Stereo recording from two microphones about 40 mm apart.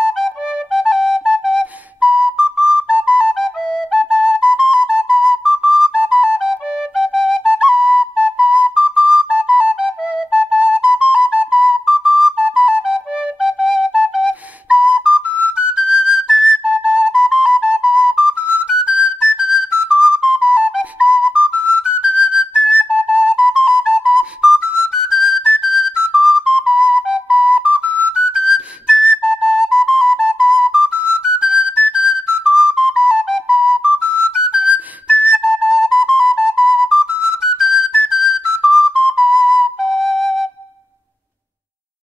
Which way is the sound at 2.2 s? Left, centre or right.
Centre.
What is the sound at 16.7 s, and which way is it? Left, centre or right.
Whistle, right.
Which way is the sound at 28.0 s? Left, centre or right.
Right.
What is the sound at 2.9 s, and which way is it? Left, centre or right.
Flute, right.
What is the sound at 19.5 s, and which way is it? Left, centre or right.
Flute, centre.